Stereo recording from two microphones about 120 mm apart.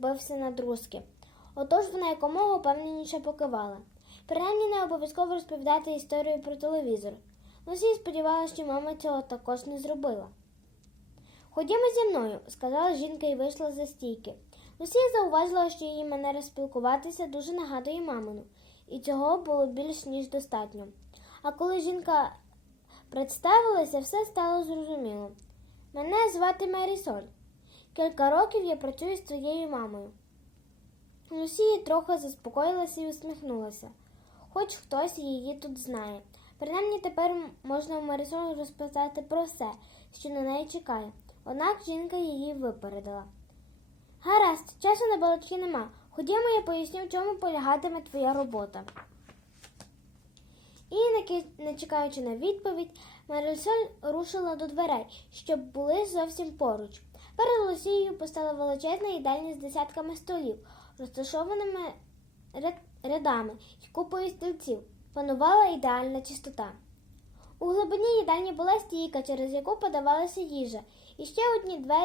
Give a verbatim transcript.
бився на друзки. Отож вона якомога упевненіше покивала. Принаймні не обов'язково розповідати історію про телевізор. Лусі сподівалася, що мама цього також не зробила. «Ходімо зі мною», – сказала жінка і вийшла за стійки. Лусія зауважила, що її манера спілкуватися дуже нагадує мамину, і цього було більш ніж достатньо. А коли жінка представилася, все стало зрозуміло. «Мене звати Марісоль. Кілька років я працюю з твоєю мамою». Лусія трохи заспокоїлася і усміхнулася. Хоч хтось її тут знає. Принаймні тепер можна у Марісоль розпитати про все, що на неї чекає. Однак жінка її випередила. «Гаразд, часу на балачки нема. Ходімо, я поясню, в чому полягатиме твоя робота». І, не чекаючи на відповідь, Марісоль рушила до дверей, щоб були зовсім поруч. Перед Лусією постала величезна їдальня з десятками столів, розташованими рядами і купою стільців. Панувала ідеальна чистота. У глибині їдальні була стійка, через яку подавалася їжа, і ще одні двері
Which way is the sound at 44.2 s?
45° left (ahead or behind).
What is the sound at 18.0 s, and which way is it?
A woman's voice, 35° left (ahead or behind).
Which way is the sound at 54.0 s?
35° left (ahead or behind).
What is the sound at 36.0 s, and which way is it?
A child's voice, 40° left (ahead or behind).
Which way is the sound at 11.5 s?
40° left (ahead or behind).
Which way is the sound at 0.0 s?
40° left (ahead or behind).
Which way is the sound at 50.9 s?
40° left (ahead or behind).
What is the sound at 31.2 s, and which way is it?
A woman's voice, 35° left (ahead or behind).